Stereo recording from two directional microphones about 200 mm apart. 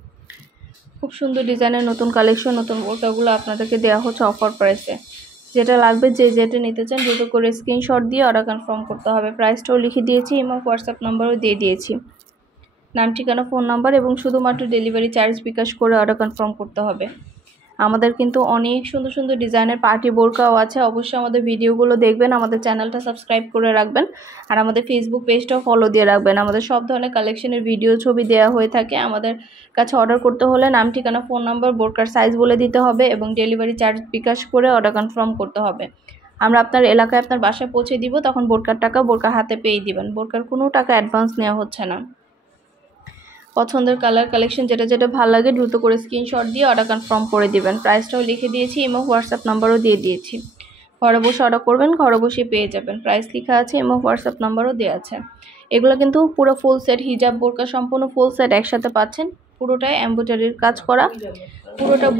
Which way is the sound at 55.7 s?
15° right (ahead or behind).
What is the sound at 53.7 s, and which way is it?
Speech, 5° right (ahead or behind).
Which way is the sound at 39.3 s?
25° right (ahead or behind).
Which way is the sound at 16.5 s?
30° right (ahead or behind).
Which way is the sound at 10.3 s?
30° right (ahead or behind).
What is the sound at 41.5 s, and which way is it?
Speech, 25° right (ahead or behind).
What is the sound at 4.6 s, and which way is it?
Speech, 25° right (ahead or behind).